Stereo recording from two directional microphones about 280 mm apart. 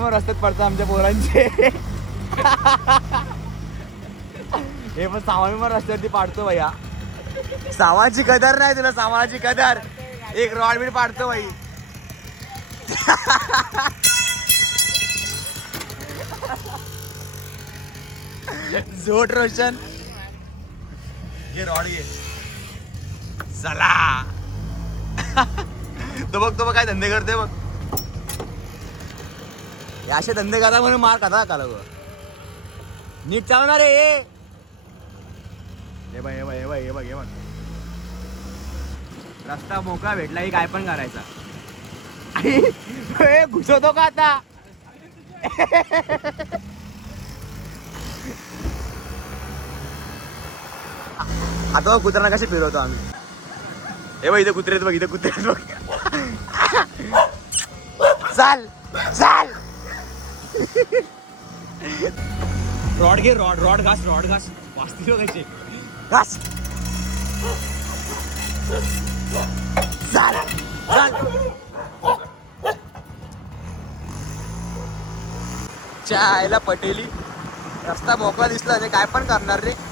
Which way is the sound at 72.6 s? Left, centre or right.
Centre.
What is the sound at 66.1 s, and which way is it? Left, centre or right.
Music, centre.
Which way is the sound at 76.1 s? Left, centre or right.
Centre.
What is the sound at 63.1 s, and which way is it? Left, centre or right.
Speech, right.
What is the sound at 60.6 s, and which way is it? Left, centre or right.
Music, centre.